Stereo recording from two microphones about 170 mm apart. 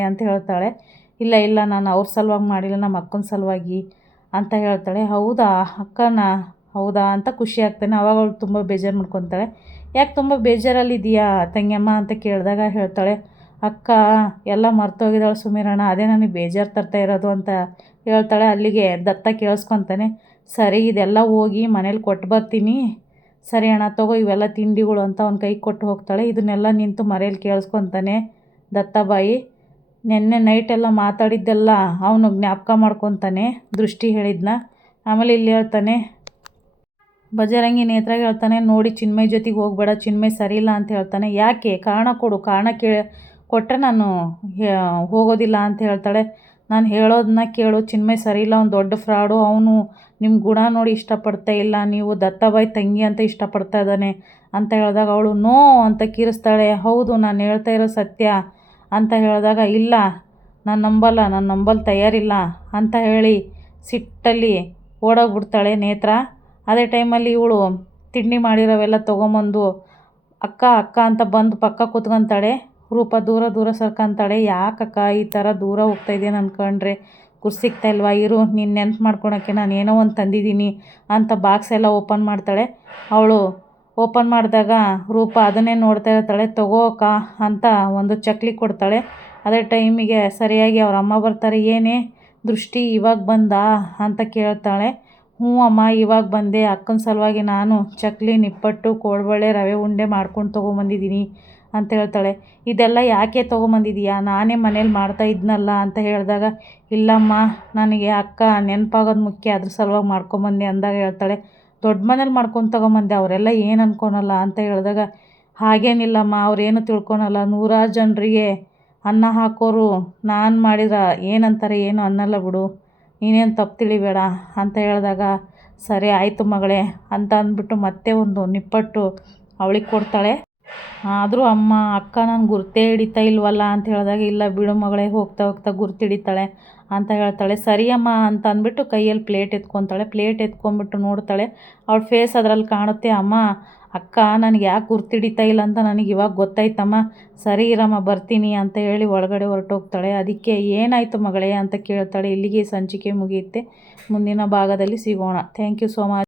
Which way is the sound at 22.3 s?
15° left (ahead or behind).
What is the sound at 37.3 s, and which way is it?
A woman's voice, 10° left (ahead or behind).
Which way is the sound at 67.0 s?
15° left (ahead or behind).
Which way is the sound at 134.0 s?
10° left (ahead or behind).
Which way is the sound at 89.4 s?
15° left (ahead or behind).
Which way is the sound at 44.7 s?
15° left (ahead or behind).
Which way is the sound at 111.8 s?
15° left (ahead or behind).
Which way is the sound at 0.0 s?
15° left (ahead or behind).